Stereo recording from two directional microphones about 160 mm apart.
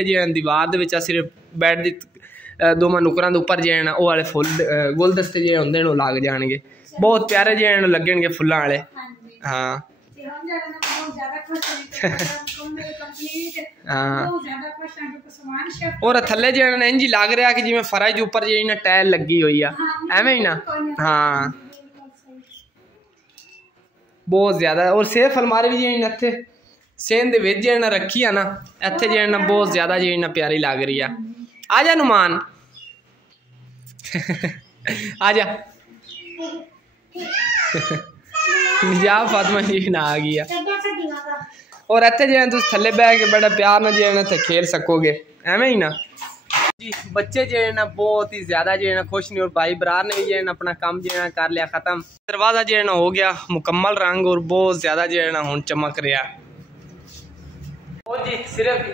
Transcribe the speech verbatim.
जिहड़ा दीवार दे विच सिर्फ बैड दी दोवां नुकरां दे उपर जे ना ओह वाले फुल गुलदस्ते जे हुंदे ने लग जाणगे बहुत प्यारे जे लगणगे फुल्लां वाले। हाँ और थल्ले जे इंज लग रहा कि जिवें फर्श दे उपर जी टाइल लगी हुई है एवें ही ना। हाँ बहुत ज्यादा और सेफ अलमारी भी जी इत्थे सेन दे विच जे रखी है ना इत्थे जे बहुत ज्यादा जी प्यारी लग रही है। आजा नुमान आजा निजाब फातिमा जी ना आ गई है और इत्थे जे तुम थल्ले बह के बड़ा प्यार ना जे इत्थे खेल सकोगे एवें ही ना जी। बच्चे जे ना बहुत ही ज्यादा जे ना खुश नहीं और भाई बरार ने भी जे ना अपना काम जे कर लिया खत्म। दरवाजा जे ना हो गया मुकम्मल रंग और बहुत ज्यादा जे ना हुण चमक रहा। और जी सिर्फ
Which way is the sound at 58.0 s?
Centre (ahead or behind).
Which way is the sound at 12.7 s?
30° left (ahead or behind).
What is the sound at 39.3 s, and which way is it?
Speech, centre (ahead or behind).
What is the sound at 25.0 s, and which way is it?
Speech, 15° left (ahead or behind).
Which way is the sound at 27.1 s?
Centre (ahead or behind).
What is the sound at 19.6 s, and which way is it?
A woman's voice, 15° left (ahead or behind).